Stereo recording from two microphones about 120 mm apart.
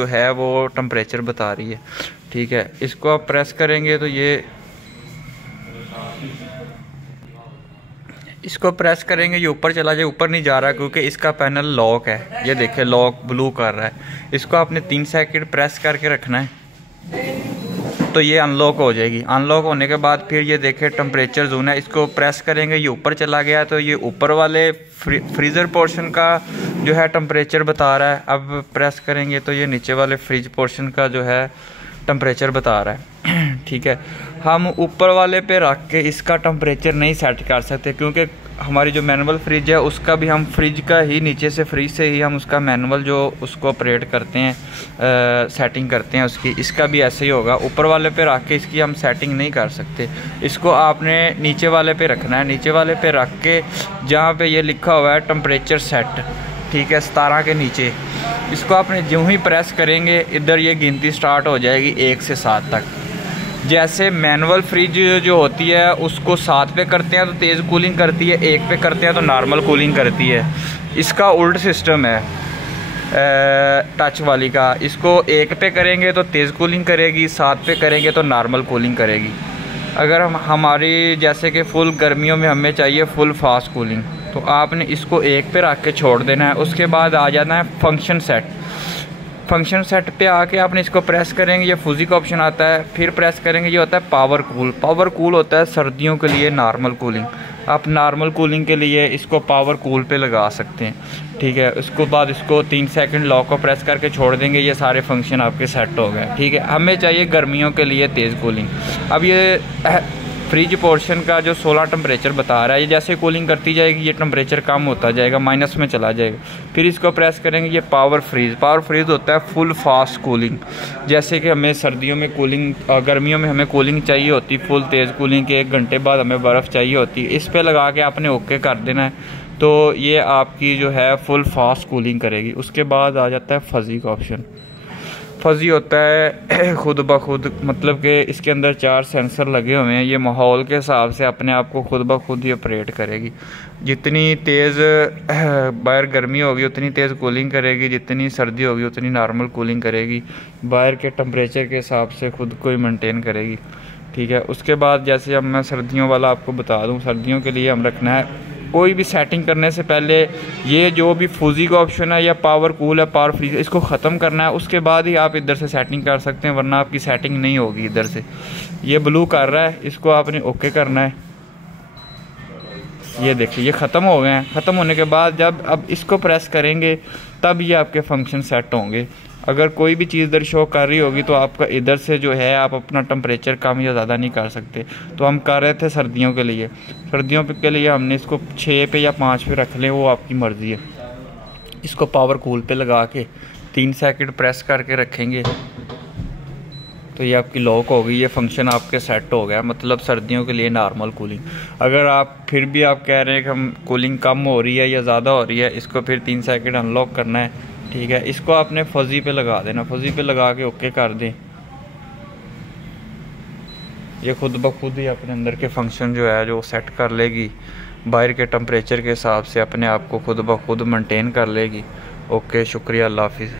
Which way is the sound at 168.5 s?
65° left (ahead or behind).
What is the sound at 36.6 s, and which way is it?
Speech, 75° left (ahead or behind).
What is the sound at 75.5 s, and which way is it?
A man's voice, 10° left (ahead or behind).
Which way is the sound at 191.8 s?
90° left.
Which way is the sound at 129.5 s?
70° left (ahead or behind).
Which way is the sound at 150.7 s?
90° left.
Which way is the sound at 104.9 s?
45° left (ahead or behind).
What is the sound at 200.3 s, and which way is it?
A man's voice, 55° left (ahead or behind).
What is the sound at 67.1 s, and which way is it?
A man's voice, 35° left (ahead or behind).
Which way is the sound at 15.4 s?
20° left (ahead or behind).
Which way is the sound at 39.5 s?
40° left (ahead or behind).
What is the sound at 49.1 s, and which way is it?
A man's voice, 30° left (ahead or behind).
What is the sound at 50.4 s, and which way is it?
A man's voice, 45° left (ahead or behind).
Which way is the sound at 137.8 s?
60° left (ahead or behind).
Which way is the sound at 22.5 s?
25° left (ahead or behind).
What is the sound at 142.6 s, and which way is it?
Speech, 55° left (ahead or behind).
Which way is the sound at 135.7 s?
35° left (ahead or behind).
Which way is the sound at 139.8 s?
50° left (ahead or behind).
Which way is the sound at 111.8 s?
40° left (ahead or behind).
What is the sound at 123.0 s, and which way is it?
A man's voice, 65° left (ahead or behind).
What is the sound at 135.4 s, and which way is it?
Speech, 55° left (ahead or behind).